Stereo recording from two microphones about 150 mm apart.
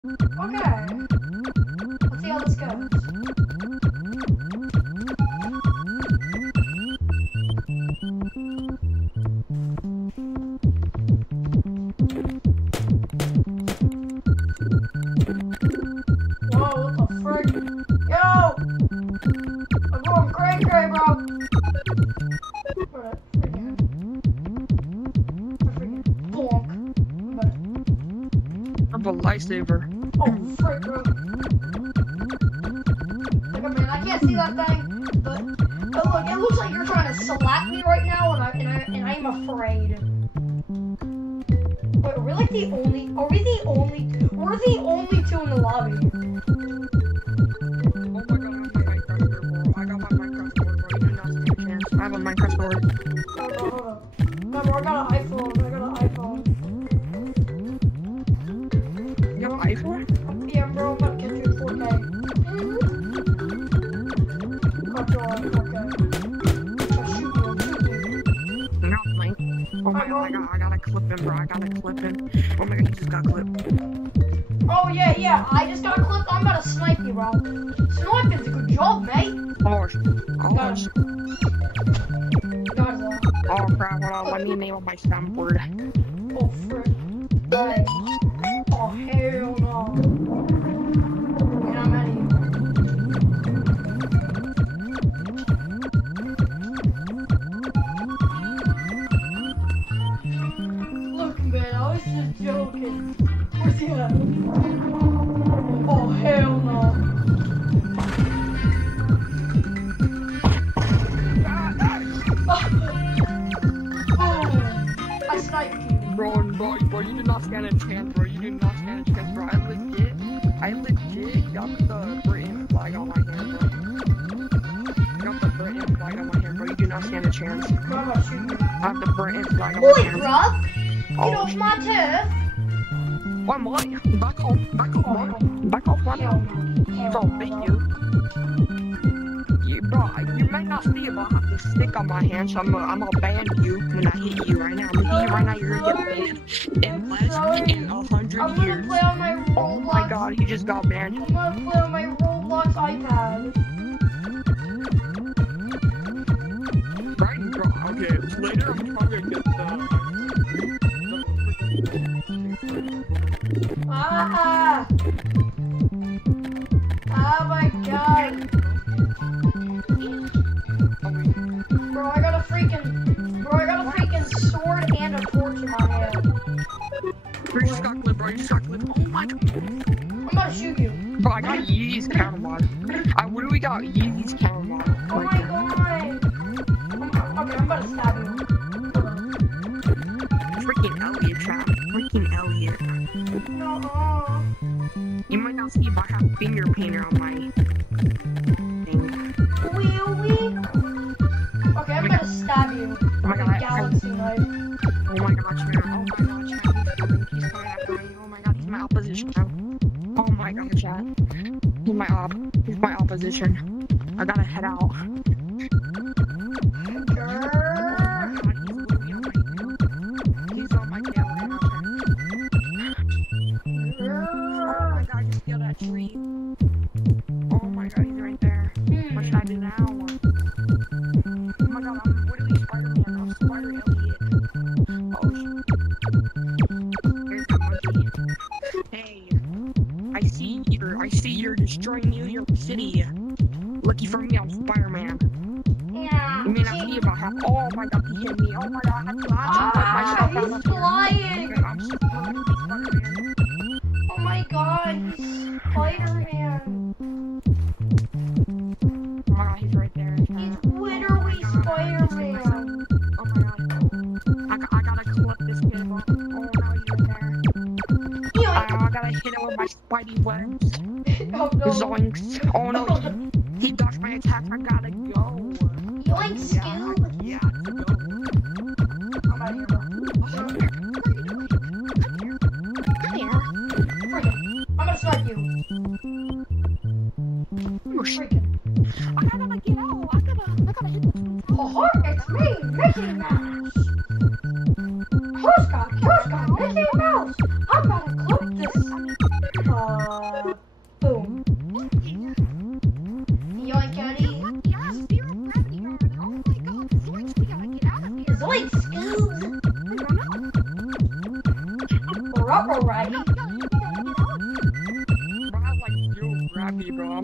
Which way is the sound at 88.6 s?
Centre (ahead or behind).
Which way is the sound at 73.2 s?
Centre (ahead or behind).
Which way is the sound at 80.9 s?
Centre (ahead or behind).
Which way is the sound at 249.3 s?
5° right (ahead or behind).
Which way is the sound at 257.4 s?
Centre (ahead or behind).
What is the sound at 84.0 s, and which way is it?
Speech, centre (ahead or behind).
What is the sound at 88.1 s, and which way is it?
Music, 20° left (ahead or behind).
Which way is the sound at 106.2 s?
10° left (ahead or behind).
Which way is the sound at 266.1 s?
Centre (ahead or behind).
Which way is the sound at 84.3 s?
25° left (ahead or behind).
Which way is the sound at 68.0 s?
Centre (ahead or behind).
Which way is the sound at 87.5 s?
25° left (ahead or behind).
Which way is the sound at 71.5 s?
Centre (ahead or behind).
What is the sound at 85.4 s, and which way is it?
Speech, centre (ahead or behind).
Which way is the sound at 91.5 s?
20° left (ahead or behind).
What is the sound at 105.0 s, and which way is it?
Music, 25° right (ahead or behind).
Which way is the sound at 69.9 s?
90° right.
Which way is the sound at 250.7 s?
10° left (ahead or behind).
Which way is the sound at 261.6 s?
Centre (ahead or behind).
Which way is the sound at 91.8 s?
5° left (ahead or behind).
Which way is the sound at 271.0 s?
10° left (ahead or behind).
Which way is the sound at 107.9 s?
Centre (ahead or behind).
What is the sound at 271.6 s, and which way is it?
Speech, 5° left (ahead or behind).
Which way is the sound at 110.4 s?
15° right (ahead or behind).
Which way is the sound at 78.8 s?
10° left (ahead or behind).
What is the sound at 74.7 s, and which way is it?
A woman's voice, 10° left (ahead or behind).